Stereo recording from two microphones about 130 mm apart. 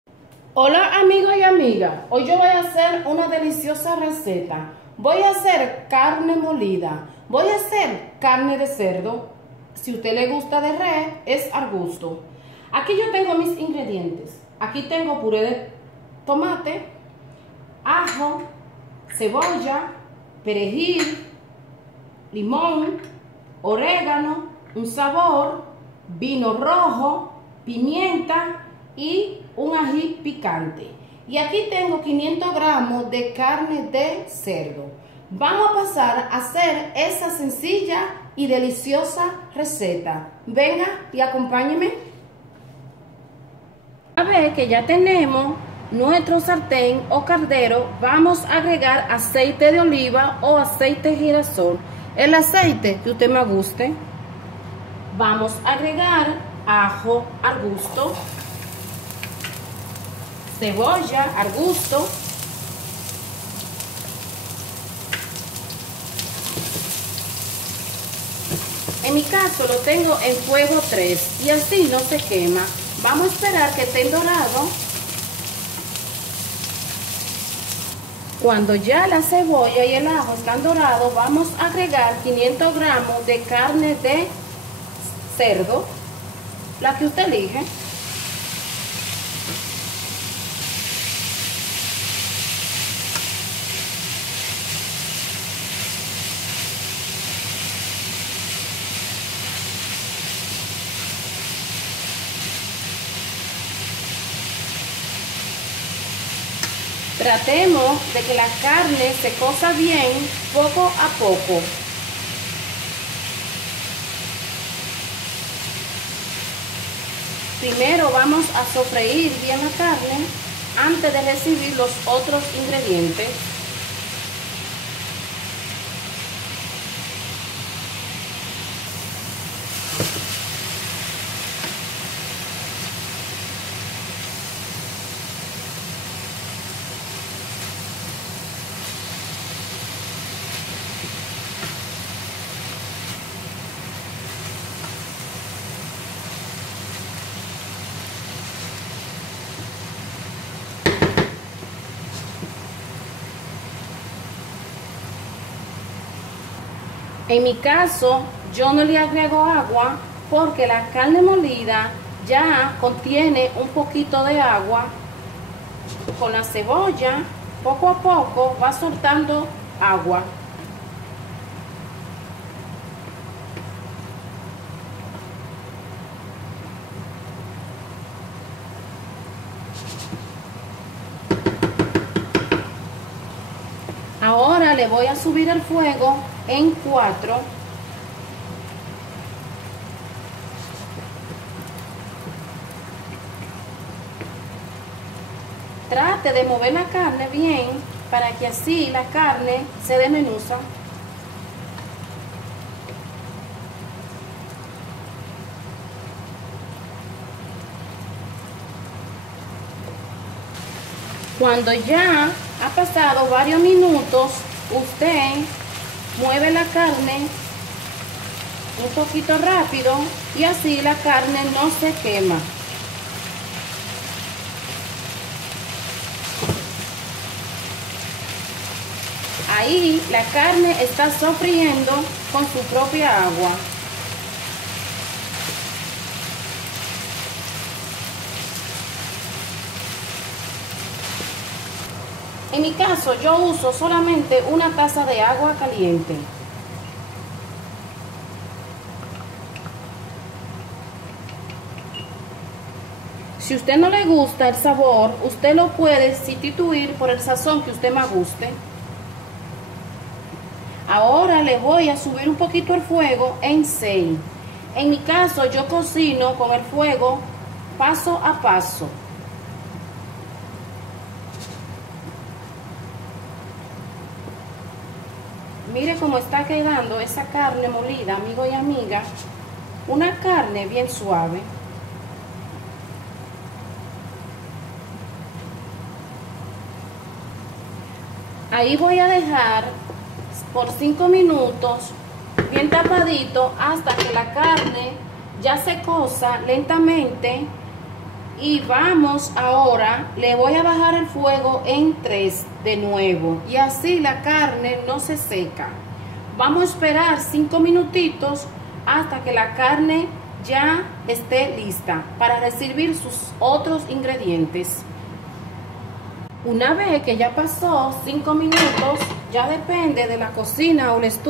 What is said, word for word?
Hola amigos y amigas, hoy yo voy a hacer una deliciosa receta. Voy a hacer carne molida, voy a hacer carne de cerdo. Si a usted le gusta de res, es al gusto. Aquí yo tengo mis ingredientes. Aquí tengo puré de tomate, ajo, cebolla, perejil, limón, orégano, un sabor, vino rojo, pimienta y un ají picante. Y aquí tengo quinientos gramos de carne de cerdo. Vamos a pasar a hacer esa sencilla y deliciosa receta. Venga y acompáñenme. A ver que ya tenemos nuestro sartén o caldero, vamos a agregar aceite de oliva o aceite de girasol, el aceite que usted me guste. Vamos a agregar ajo al gusto, cebolla al gusto, en mi caso lo tengo en fuego tres y así no se quema. Vamos a esperar que esté dorado. Cuando ya la cebolla y el ajo están dorados, vamos a agregar quinientos gramos de carne de cerdo, la que usted elige. Tratemos de que la carne se cosa bien poco a poco. Primero vamos a sofreír bien la carne antes de recibir los otros ingredientes. En mi caso, yo no le agrego agua porque la carne molida ya contiene un poquito de agua. Con la cebolla, poco a poco va soltando agua. Ahora le voy a subir el fuego en cuatro. Trate de mover la carne bien para que así la carne se desmenuza. Cuando ya ha pasado varios minutos, usted mueve la carne un poquito rápido y así la carne no se quema. Ahí la carne está sofriendo con su propia agua. En mi caso, yo uso solamente una taza de agua caliente. Si a usted no le gusta el sabor, usted lo puede sustituir por el sazón que usted más guste. Ahora le voy a subir un poquito el fuego en seis. En mi caso, yo cocino con el fuego paso a paso. Mire cómo está quedando esa carne molida, amigo y amiga. Una carne bien suave. Ahí voy a dejar por cinco minutos bien tapadito hasta que la carne ya se cosa lentamente. Y vamos ahora, le voy a bajar el fuego en tres de nuevo y así la carne no se seca. Vamos a esperar cinco minutitos hasta que la carne ya esté lista para recibir sus otros ingredientes. Una vez que ya pasó cinco minutos, ya depende de la cocina o el estufa.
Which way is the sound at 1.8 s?
75° right (ahead or behind).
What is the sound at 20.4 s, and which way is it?
A woman's voice, 55° right (ahead or behind).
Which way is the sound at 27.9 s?
45° right (ahead or behind).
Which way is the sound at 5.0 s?
65° right (ahead or behind).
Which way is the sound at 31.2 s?
65° right (ahead or behind).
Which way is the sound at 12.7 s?
50° right (ahead or behind).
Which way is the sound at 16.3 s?
60° right (ahead or behind).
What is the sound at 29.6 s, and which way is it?
A woman's voice, 50° right (ahead or behind).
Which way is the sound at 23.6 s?
45° right (ahead or behind).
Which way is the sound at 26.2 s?
40° right (ahead or behind).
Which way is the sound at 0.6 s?
80° right.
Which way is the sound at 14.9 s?
50° right (ahead or behind).